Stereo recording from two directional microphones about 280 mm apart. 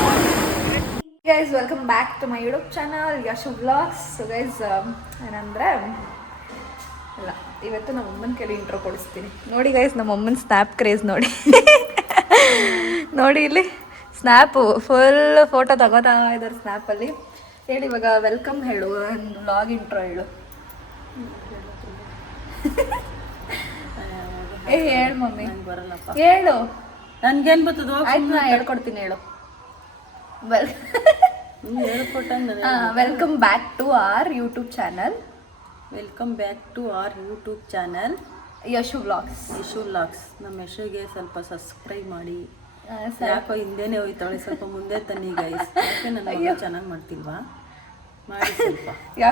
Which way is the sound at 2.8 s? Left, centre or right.
Centre.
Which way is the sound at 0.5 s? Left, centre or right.
Centre.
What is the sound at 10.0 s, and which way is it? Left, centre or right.
A woman's voice, centre.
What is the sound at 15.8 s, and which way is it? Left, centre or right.
A woman's voice, right.